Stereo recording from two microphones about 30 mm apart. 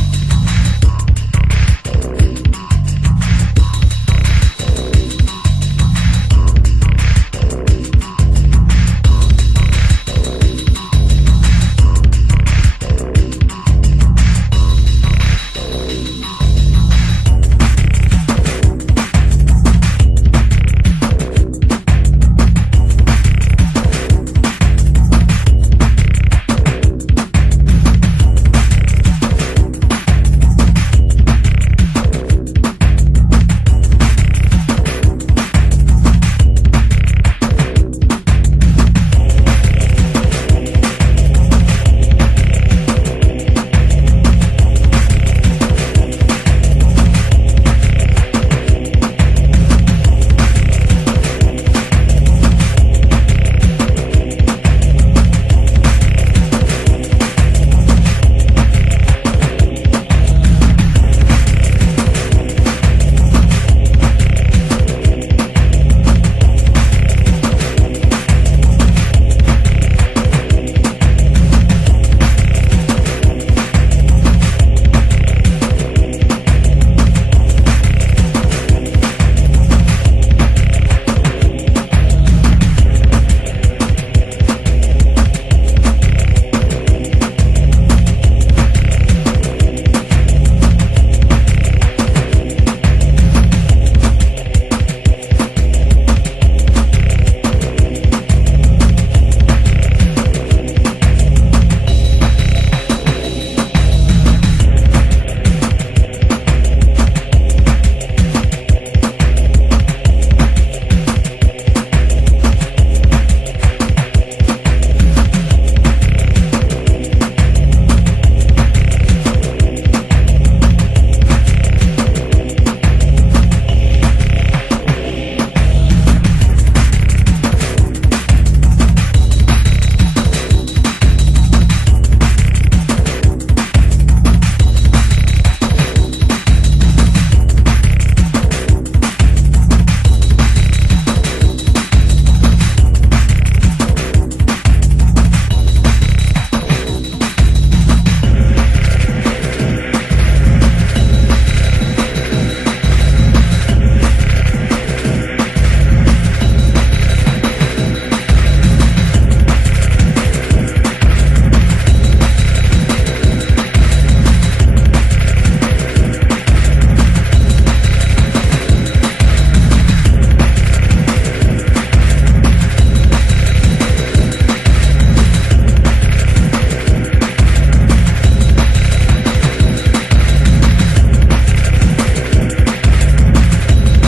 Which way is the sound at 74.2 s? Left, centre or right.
Left.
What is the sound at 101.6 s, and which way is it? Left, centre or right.
Music, left.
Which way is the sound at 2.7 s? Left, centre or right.
Left.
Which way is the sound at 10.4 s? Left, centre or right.
Left.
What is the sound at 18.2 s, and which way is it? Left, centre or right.
Music, left.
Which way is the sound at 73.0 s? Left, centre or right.
Left.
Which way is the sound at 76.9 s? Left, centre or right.
Centre.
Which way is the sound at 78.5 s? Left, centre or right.
Left.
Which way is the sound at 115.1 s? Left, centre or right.
Left.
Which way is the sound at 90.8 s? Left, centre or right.
Left.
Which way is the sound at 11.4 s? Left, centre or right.
Left.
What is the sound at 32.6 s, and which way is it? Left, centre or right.
Music, left.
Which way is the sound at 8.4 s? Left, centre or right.
Left.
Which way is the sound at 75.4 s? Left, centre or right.
Left.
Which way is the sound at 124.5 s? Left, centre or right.
Left.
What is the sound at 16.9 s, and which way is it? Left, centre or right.
Music, left.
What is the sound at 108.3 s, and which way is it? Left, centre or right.
Music, left.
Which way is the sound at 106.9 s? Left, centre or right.
Left.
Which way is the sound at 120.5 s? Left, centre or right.
Left.